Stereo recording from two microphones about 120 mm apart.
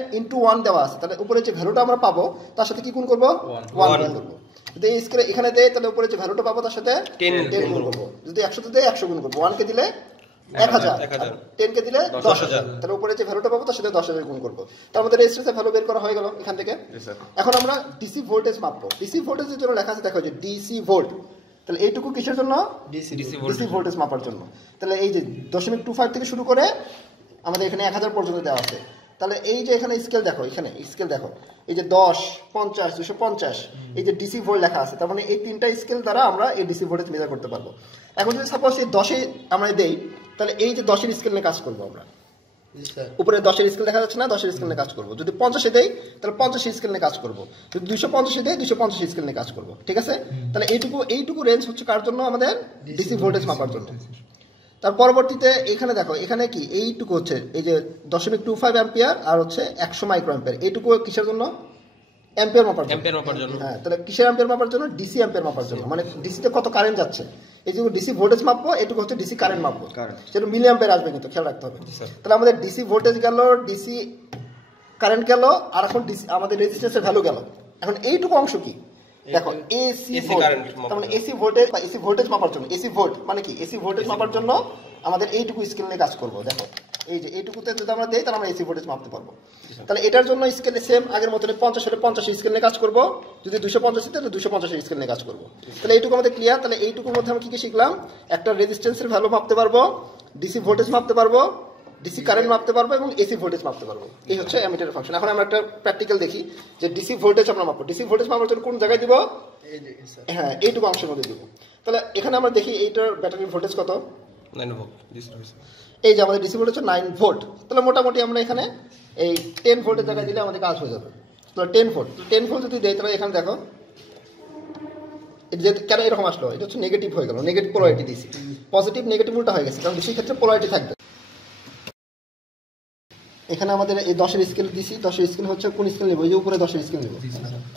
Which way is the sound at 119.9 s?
55° right (ahead or behind).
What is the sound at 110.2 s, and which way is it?
Speech, 45° right (ahead or behind).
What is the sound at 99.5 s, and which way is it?
Speech, 30° right (ahead or behind).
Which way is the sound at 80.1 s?
55° left (ahead or behind).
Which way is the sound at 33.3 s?
30° right (ahead or behind).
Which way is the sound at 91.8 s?
45° right (ahead or behind).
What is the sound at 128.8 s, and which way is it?
Speech, 40° right (ahead or behind).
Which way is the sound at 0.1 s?
35° right (ahead or behind).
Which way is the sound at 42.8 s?
45° right (ahead or behind).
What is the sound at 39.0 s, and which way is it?
A woman's voice, 35° right (ahead or behind).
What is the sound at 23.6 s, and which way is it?
A woman's voice, 25° right (ahead or behind).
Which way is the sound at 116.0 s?
35° right (ahead or behind).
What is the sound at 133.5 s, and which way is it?
Speech, 35° right (ahead or behind).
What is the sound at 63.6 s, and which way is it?
A man's voice, 30° right (ahead or behind).